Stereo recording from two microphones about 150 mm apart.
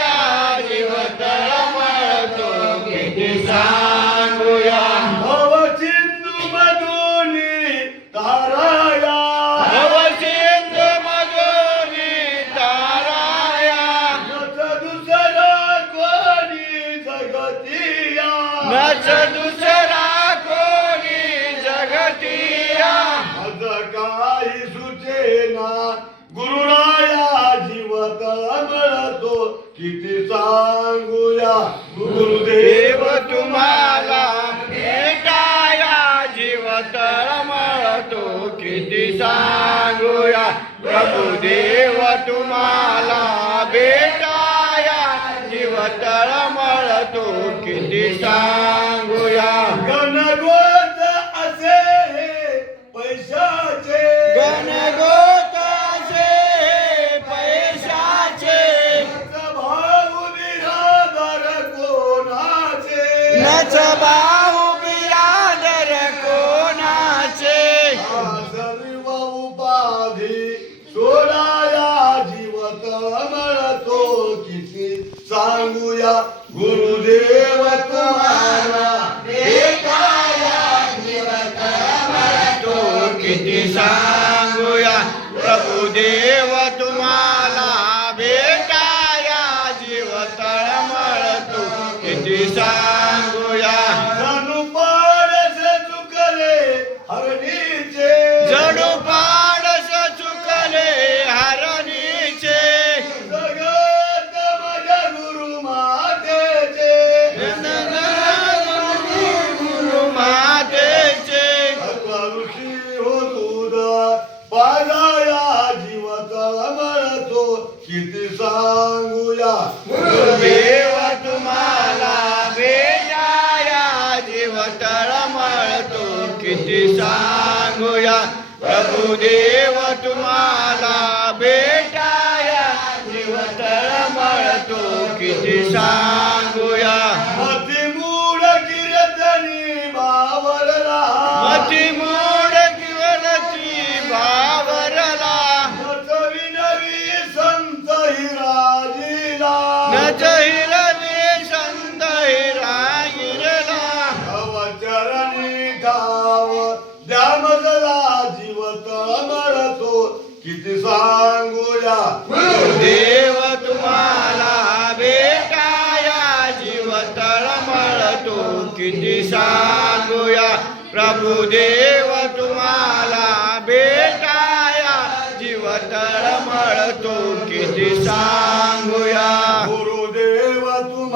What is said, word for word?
जीव तळमळतो किती सांगूया भव सिंधू मधुनी ताराया भव सिंधू मधुनी ताराया नच दुसरा कोणी जगतिया नच दुसरा कोणी जगतिया अज काही सुचेना गुरुराया जीव तळमळतो किती सांगूया गुरुदेव तुम्हाला भेटाया जीव तळमळतो किती सांगूया प्रभुदेव तुम्हाला भेटाया जीव तळमळतो किती सांगूया गणगोत असे हे पैशाचे गणगोत असे हे पैशाचे भाऊ बिरादर कोणाचे नच भाऊ बिरादर कोणाचे सर्व उपाधी सोडाया जीव तळमळतो किती सांगूया गुरुदेव तुम्हाला भेटाया जीव तळमळतो किती सांगूया प्रभुदेव तुम्हाला भेटाया जीव तळमळतो किती सांगूया जणू पाडस चुकले हरणीचे जणू पाडस चुकले हरणीचे जगत माझ्या गुरु मातेचे गुरु मातेचे ऋषी हो तुझा पाजाया जीव तळमळतो किती सांगूया गुरुदेव तुम्हाला भेटाया जीव तळमळतो किती सांगूया प्रभुदेव तुम्हाला भेटाया जीव तळमळतो किती सांगूया मती मूळ कीर्तनी बावरला मती मूळ कीर्तनी बावरला नचवी नवी संत हिराजीला नचही रवी संत हिराजीला अवचरणी ठाव द्यामजला जीव तळमळतो किती सांगूया गुरुदेव तुम्हाला भेटाया जीव तळमळतो किती सांगूया प्रभुदेव तुम्हाला भेटाया जीव तळमळतो किती सांगूया गुरुदेव तुम्हाला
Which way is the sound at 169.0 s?
10° right (ahead or behind).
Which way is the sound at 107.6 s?
5° right (ahead or behind).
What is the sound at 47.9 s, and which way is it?
Chant, 5° right (ahead or behind).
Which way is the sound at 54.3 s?
30° right (ahead or behind).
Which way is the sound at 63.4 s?
20° right (ahead or behind).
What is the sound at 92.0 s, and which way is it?
Chant, 5° right (ahead or behind).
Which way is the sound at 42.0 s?
5° left (ahead or behind).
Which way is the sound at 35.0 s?
15° left (ahead or behind).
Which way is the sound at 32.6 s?
20° left (ahead or behind).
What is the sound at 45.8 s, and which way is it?
Mantra, 5° right (ahead or behind).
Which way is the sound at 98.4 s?
5° right (ahead or behind).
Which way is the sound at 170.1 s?
10° right (ahead or behind).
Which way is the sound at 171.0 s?
5° right (ahead or behind).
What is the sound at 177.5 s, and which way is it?
Chant, 5° right (ahead or behind).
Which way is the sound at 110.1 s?
5° right (ahead or behind).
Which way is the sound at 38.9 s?
5° left (ahead or behind).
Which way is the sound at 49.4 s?
10° right (ahead or behind).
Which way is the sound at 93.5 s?
Centre (ahead or behind).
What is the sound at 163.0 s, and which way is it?
Chant, 10° right (ahead or behind).